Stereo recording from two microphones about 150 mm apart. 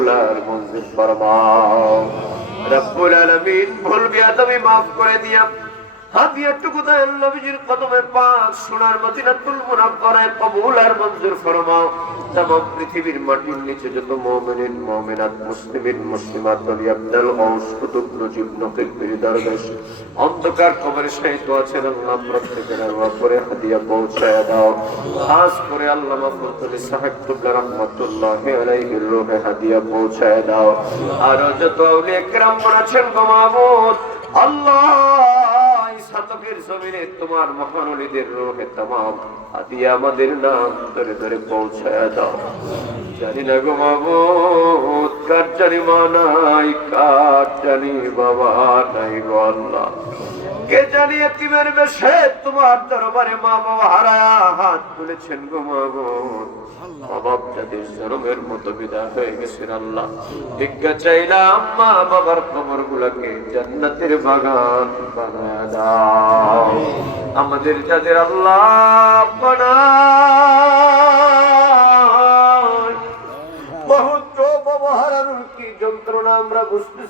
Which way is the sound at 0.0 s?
70° right (ahead or behind).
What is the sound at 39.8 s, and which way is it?
A man's voice, 75° right (ahead or behind).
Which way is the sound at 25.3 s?
70° right (ahead or behind).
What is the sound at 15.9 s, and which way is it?
A man's voice, 65° right (ahead or behind).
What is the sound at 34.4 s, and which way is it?
Music, 75° right (ahead or behind).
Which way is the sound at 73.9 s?
65° left (ahead or behind).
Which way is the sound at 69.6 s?
15° left (ahead or behind).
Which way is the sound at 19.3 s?
85° right.